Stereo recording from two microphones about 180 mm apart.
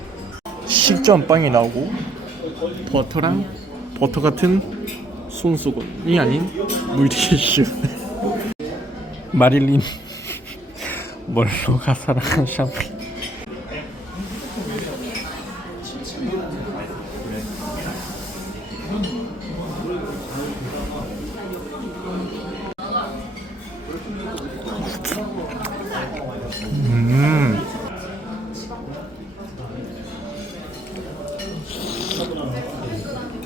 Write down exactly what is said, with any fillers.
식전 빵이 나오고 버터랑 버터 같은 손수건이 아닌 물티슈. 마릴린 멀로가 사랑한 샴푸. 음.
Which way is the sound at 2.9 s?
25° right (ahead or behind).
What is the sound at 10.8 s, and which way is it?
A man's voice, 10° left (ahead or behind).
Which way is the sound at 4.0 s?
15° right (ahead or behind).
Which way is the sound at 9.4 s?
10° left (ahead or behind).